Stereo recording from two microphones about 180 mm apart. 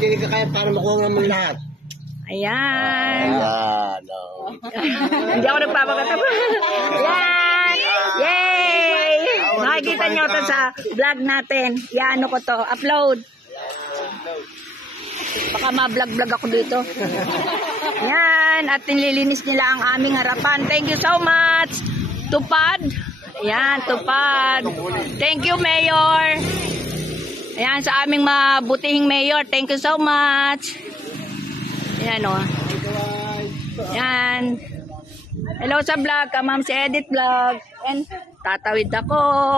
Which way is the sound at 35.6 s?
Centre (ahead or behind).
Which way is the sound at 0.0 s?
65° right (ahead or behind).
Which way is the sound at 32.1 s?
Centre (ahead or behind).